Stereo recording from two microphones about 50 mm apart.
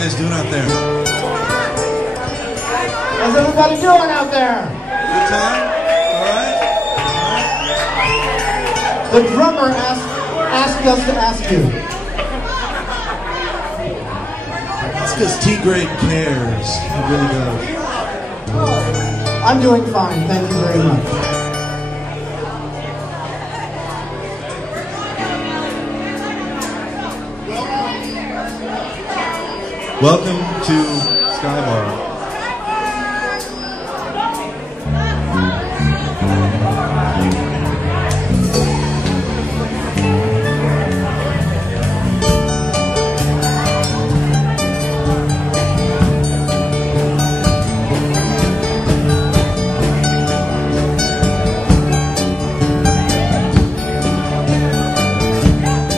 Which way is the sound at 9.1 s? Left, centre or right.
Left.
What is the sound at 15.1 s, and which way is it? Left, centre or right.
Speech, centre.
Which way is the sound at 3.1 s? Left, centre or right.
Left.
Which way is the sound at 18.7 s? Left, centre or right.
Centre.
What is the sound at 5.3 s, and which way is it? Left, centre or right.
Speech, centre.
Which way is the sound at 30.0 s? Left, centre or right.
Centre.